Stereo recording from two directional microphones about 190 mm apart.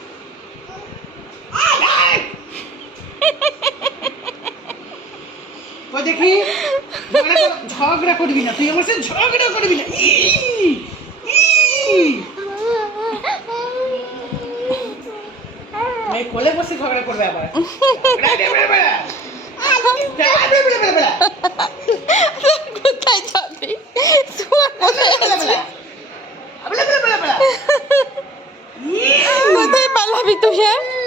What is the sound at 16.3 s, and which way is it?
Speech, 30° left (ahead or behind).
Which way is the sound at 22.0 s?
35° left (ahead or behind).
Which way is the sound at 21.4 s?
25° left (ahead or behind).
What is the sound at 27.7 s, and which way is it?
Speech, 15° left (ahead or behind).